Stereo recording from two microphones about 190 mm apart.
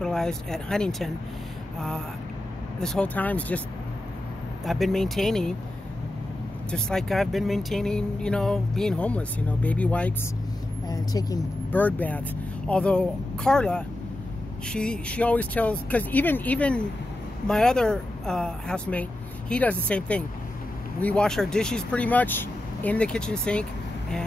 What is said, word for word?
at Huntington. Uh, this whole time is just I've been maintaining, just like I've been maintaining, you know, being homeless, you know, baby wipes and taking bird baths. Although Carla, she she always tells, because even even my other uh, housemate, he does the same thing. We wash our dishes pretty much in the kitchen sink.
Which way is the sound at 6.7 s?
5° left (ahead or behind).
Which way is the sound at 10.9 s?
20° left (ahead or behind).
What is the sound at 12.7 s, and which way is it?
Speech, 5° left (ahead or behind).